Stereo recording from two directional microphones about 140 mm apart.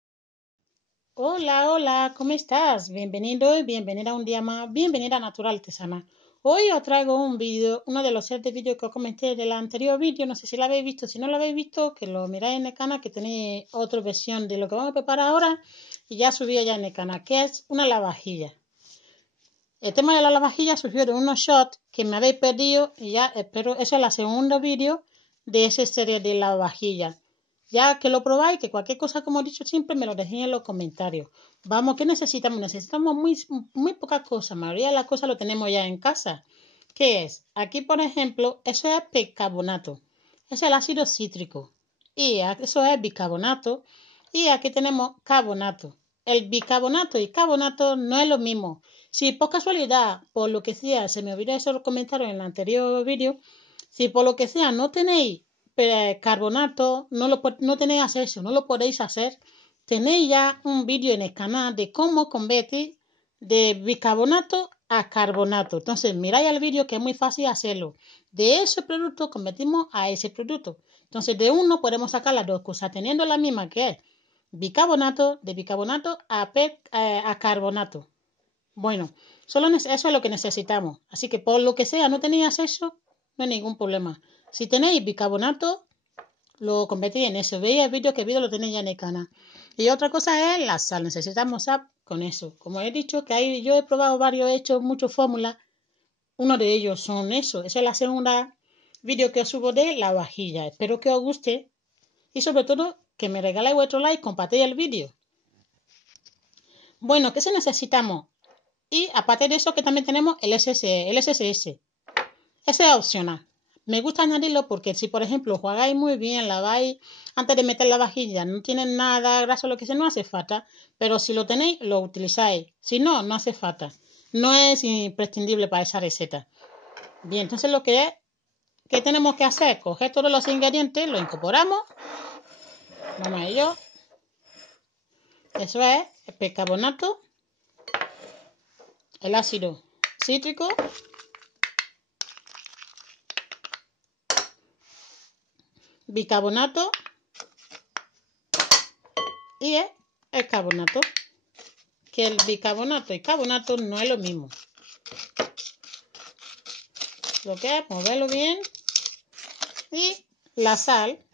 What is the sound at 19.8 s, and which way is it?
Speech, 35° left (ahead or behind).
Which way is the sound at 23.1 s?
40° left (ahead or behind).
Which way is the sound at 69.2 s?
35° left (ahead or behind).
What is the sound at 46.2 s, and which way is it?
Speech, 40° left (ahead or behind).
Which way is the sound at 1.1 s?
45° left (ahead or behind).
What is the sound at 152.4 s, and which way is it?
A woman's voice, 45° left (ahead or behind).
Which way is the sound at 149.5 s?
45° left (ahead or behind).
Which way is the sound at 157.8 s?
10° left (ahead or behind).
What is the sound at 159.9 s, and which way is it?
A child's voice, 35° left (ahead or behind).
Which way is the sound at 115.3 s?
40° left (ahead or behind).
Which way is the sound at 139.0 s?
40° left (ahead or behind).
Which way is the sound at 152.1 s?
50° left (ahead or behind).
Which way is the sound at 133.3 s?
45° left (ahead or behind).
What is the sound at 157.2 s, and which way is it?
Crumpling, centre (ahead or behind).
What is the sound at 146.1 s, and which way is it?
A woman's voice, 50° left (ahead or behind).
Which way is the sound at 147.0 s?
Centre (ahead or behind).